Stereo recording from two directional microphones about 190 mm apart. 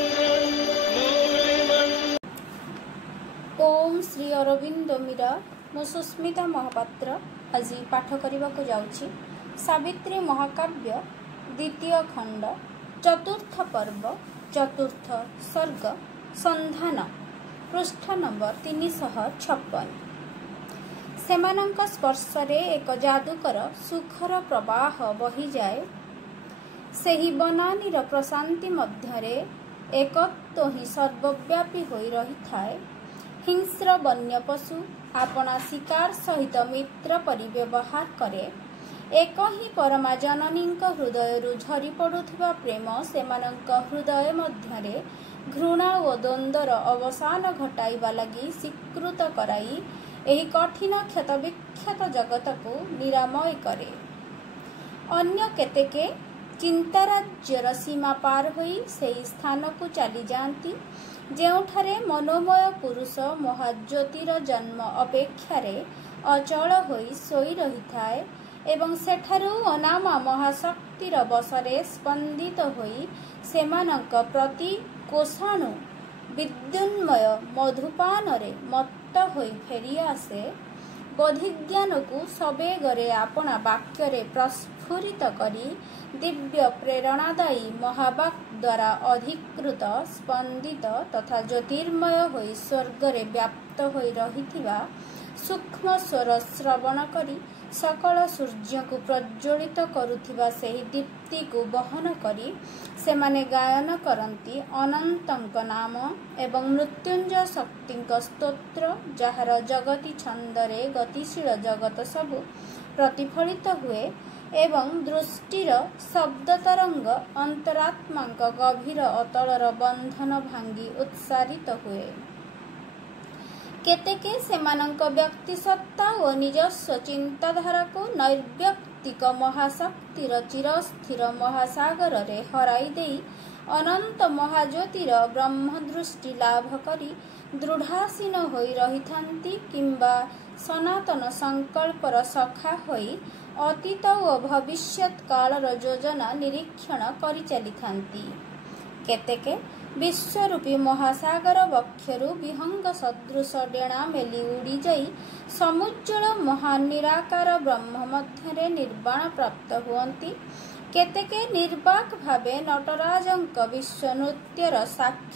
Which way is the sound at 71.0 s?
10° left (ahead or behind).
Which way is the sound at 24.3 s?
15° left (ahead or behind).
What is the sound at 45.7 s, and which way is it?
A woman's voice, 15° left (ahead or behind).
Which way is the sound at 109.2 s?
15° left (ahead or behind).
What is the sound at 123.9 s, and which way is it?
Speech, 15° left (ahead or behind).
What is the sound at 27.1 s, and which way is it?
A woman's voice, 15° left (ahead or behind).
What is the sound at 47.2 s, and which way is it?
A woman's voice, 15° left (ahead or behind).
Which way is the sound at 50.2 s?
15° left (ahead or behind).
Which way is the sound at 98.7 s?
15° left (ahead or behind).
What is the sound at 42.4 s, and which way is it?
A woman's voice, 15° left (ahead or behind).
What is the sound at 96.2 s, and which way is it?
A woman's voice, 20° left (ahead or behind).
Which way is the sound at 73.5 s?
15° left (ahead or behind).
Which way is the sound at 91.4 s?
15° left (ahead or behind).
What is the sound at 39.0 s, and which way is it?
A woman's voice, 15° left (ahead or behind).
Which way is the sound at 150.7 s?
15° left (ahead or behind).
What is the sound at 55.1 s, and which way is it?
A woman's voice, 15° left (ahead or behind).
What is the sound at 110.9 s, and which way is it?
A woman's voice, 15° left (ahead or behind).